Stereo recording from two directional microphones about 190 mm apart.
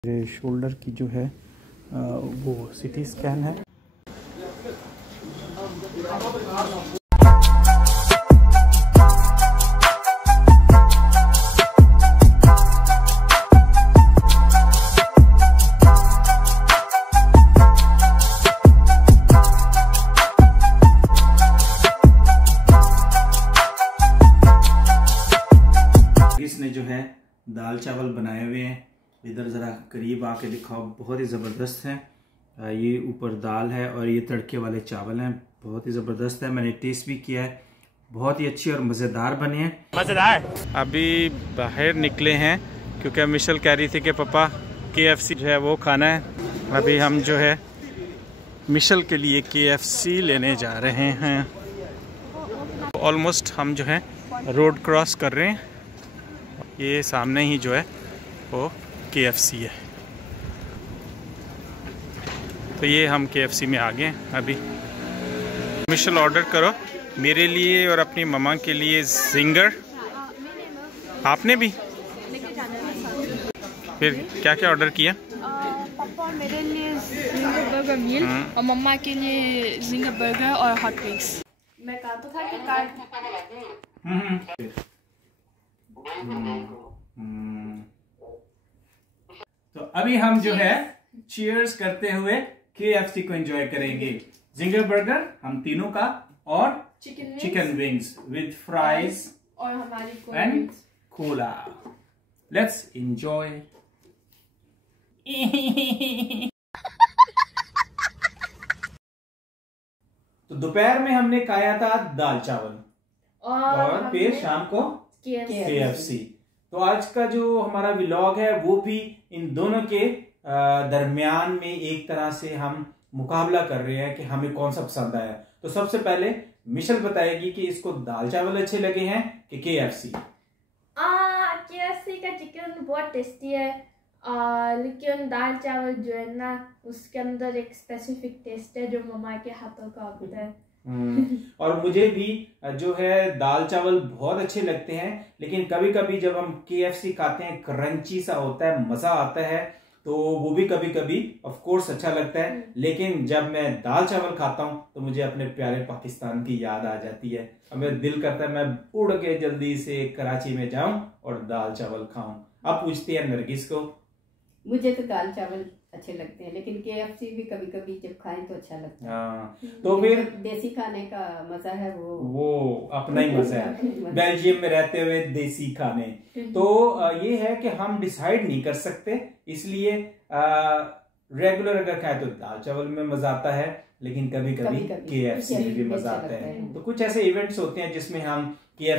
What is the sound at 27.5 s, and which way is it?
A man's voice, 5° right (ahead or behind).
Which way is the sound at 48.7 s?
20° right (ahead or behind).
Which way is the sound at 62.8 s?
5° right (ahead or behind).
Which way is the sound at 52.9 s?
Centre (ahead or behind).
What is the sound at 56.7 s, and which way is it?
Speech, 5° right (ahead or behind).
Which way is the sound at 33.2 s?
Centre (ahead or behind).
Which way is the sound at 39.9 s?
Centre (ahead or behind).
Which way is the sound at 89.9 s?
10° left (ahead or behind).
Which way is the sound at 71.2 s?
5° right (ahead or behind).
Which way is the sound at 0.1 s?
15° right (ahead or behind).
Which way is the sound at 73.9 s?
5° right (ahead or behind).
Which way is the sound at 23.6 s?
Centre (ahead or behind).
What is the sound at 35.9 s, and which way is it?
Speech, 10° left (ahead or behind).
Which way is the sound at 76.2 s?
35° right (ahead or behind).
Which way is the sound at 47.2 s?
10° right (ahead or behind).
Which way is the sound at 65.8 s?
5° right (ahead or behind).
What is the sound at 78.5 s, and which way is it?
A woman's voice, 55° right (ahead or behind).